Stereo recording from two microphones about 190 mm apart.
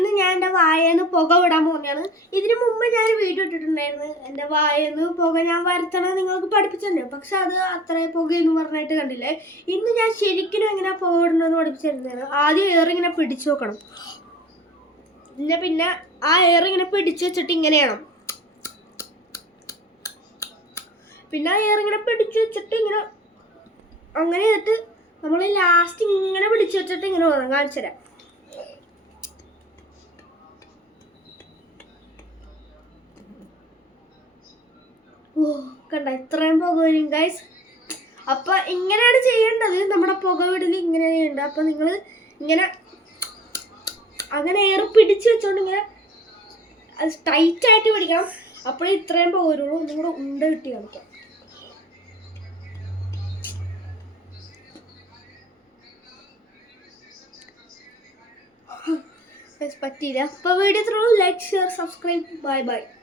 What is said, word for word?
ഞാൻ എൻ്റെ വായന്ന് പുക വിടാൻ പോകുന്നതാണ്. ഇതിനു മുമ്പ് ഞാൻ വീഡിയോ ഇട്ടിട്ടുണ്ടായിരുന്നു എൻ്റെ വായന്ന് പുക ഞാൻ വരുത്തണം നിങ്ങൾക്ക് പഠിപ്പിച്ചിട്ടുണ്ട്. പക്ഷെ അത് അത്ര പുകയെന്ന് പറഞ്ഞിട്ട് കണ്ടില്ലേ. ഇന്ന് ഞാൻ ശരിക്കും എങ്ങനെ പുക വിടണമെന്ന് പഠിപ്പിച്ചിരുന്നത്. ആദ്യം എയർ ഇങ്ങനെ പിടിച്ചു നോക്കണം, പിന്നെ പിന്നെ ആ എയർ ഇങ്ങനെ പിടിച്ചു വെച്ചിട്ട് ഇങ്ങനെയാണ്, പിന്നെ ആ എയർ ഇങ്ങനെ പിടിച്ചു വെച്ചിട്ട് ഇങ്ങനെ അങ്ങനെ ചെയ്തിട്ട് നമ്മൾ ലാസ്റ്റ് ഇങ്ങനെ പിടിച്ചു വെച്ചിട്ട് ഇങ്ങനെ വേണം. കാണിച്ചു തരാം. ഓ കണ്ട ഇത്രയും പുക വരും ഗൈസ്. അപ്പം ഇങ്ങനെയാണ് ചെയ്യേണ്ടത്. നമ്മുടെ പുക വിടൽ ഇങ്ങനെ ചെയ്യേണ്ടത്. അപ്പം നിങ്ങൾ ഇങ്ങനെ അങ്ങനെ എയർ പിടിച്ച് വെച്ചോണ്ട് ഇങ്ങനെ ടൈറ്റായിട്ട് പിടിക്കണം. അപ്പോഴേ ഇത്രയും പുക വരുള്ളൂ. നിങ്ങളുടെ ഉണ്ട കിട്ടി കാണിക്കാം. പറ്റിയില്ല. അപ്പോൾ video through like share subscribe. Bye bye.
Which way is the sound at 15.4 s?
15° left (ahead or behind).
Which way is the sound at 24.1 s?
5° left (ahead or behind).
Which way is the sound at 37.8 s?
10° left (ahead or behind).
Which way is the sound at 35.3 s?
15° left (ahead or behind).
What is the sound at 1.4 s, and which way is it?
A woman's voice, 10° left (ahead or behind).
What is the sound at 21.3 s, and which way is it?
A woman's voice, 10° left (ahead or behind).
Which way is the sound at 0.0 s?
15° left (ahead or behind).